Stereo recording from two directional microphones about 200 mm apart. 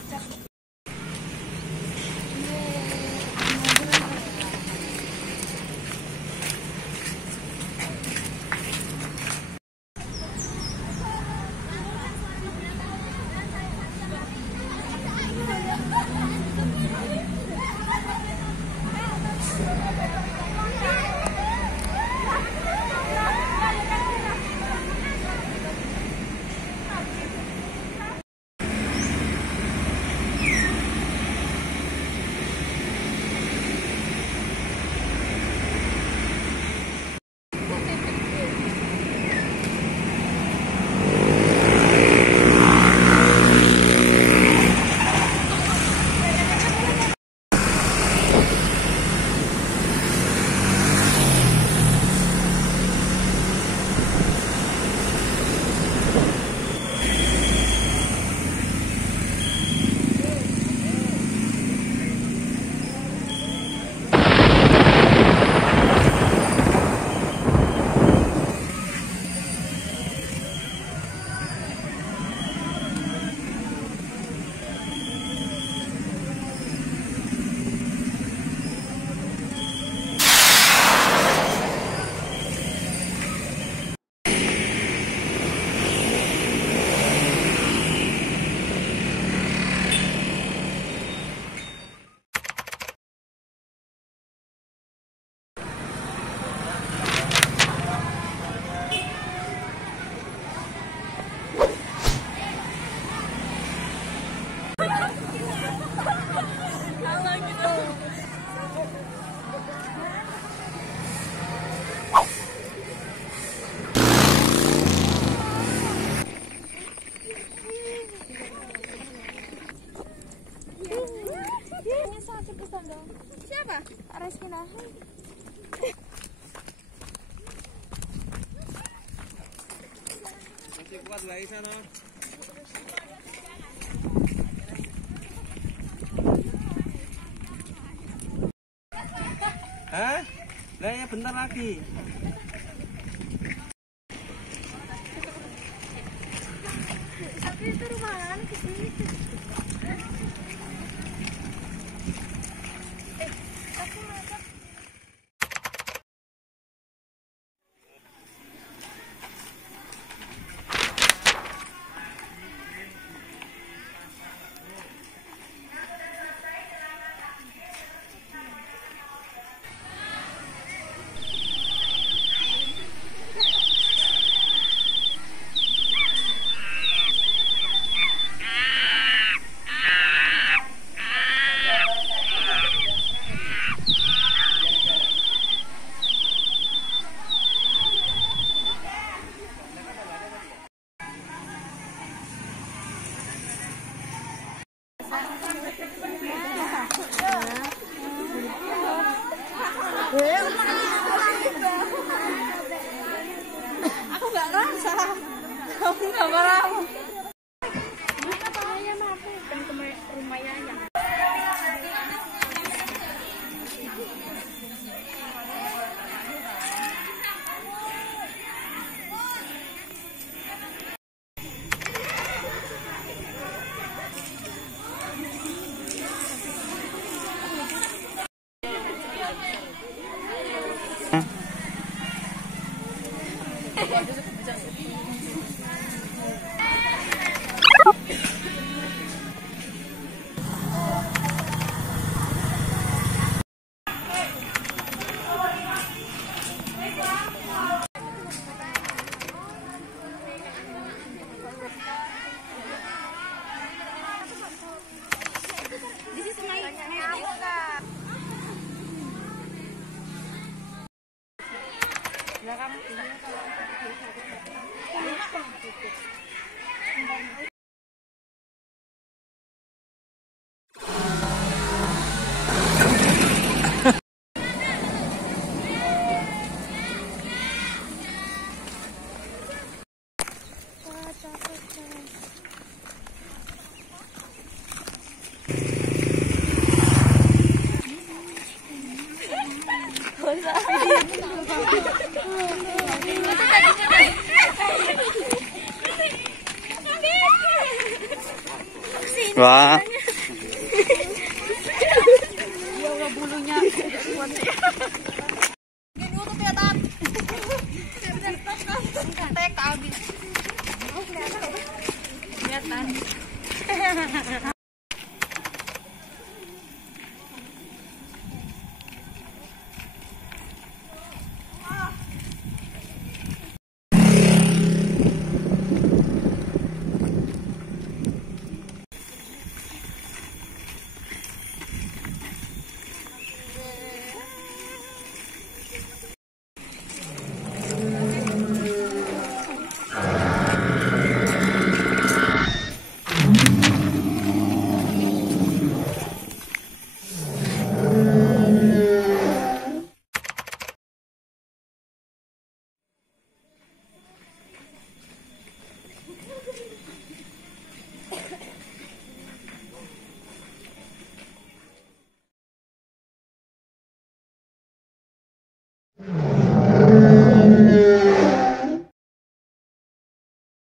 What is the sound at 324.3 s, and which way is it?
Vehicle, 25° right (ahead or behind).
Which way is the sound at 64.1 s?
Centre (ahead or behind).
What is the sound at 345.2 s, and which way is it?
Roaring cats, centre (ahead or behind).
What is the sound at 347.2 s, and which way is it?
Roar, centre (ahead or behind).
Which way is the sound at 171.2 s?
Centre (ahead or behind).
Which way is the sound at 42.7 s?
20° right (ahead or behind).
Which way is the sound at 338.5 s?
Centre (ahead or behind).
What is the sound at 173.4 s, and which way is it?
Bird, centre (ahead or behind).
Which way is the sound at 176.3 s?
Centre (ahead or behind).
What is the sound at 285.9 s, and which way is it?
Vehicle, 50° right (ahead or behind).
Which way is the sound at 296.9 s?
35° left (ahead or behind).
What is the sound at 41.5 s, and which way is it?
Vehicle, 45° right (ahead or behind).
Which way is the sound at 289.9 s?
5° right (ahead or behind).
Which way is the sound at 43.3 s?
30° left (ahead or behind).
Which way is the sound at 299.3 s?
15° left (ahead or behind).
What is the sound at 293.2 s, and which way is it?
Chatter, 30° left (ahead or behind).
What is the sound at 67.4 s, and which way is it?
Wind noise, centre (ahead or behind).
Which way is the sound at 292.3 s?
Centre (ahead or behind).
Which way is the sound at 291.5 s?
20° left (ahead or behind).